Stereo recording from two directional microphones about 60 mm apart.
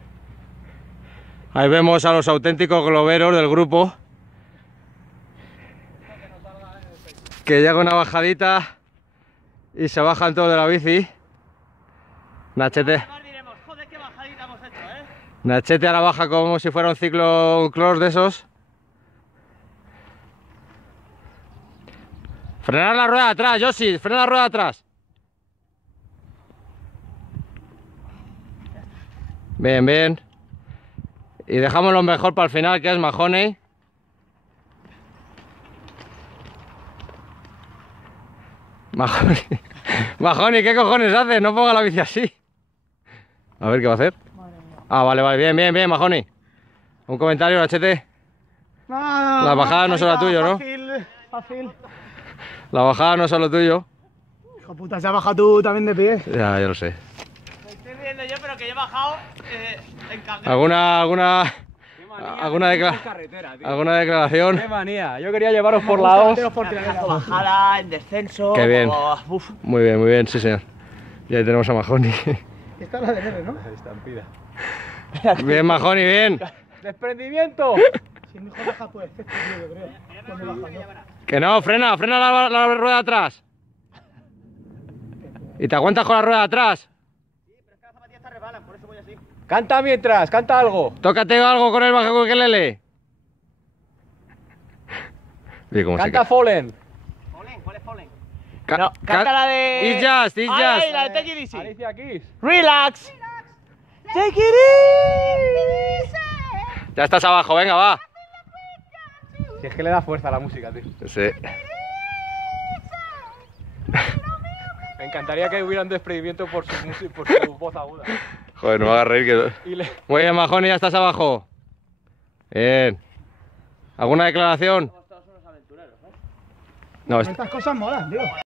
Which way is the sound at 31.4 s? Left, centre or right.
Left.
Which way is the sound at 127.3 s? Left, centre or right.
Centre.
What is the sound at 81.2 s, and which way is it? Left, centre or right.
Speech, centre.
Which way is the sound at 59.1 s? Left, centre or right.
Centre.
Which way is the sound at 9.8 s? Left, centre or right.
Left.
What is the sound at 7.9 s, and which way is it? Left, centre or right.
Speech, left.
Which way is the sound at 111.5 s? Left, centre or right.
Centre.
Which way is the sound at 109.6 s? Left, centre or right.
Right.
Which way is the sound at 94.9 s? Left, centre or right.
Centre.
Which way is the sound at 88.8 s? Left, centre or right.
Right.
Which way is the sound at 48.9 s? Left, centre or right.
Centre.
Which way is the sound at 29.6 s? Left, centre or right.
Left.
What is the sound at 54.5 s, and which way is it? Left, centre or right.
A man's voice, left.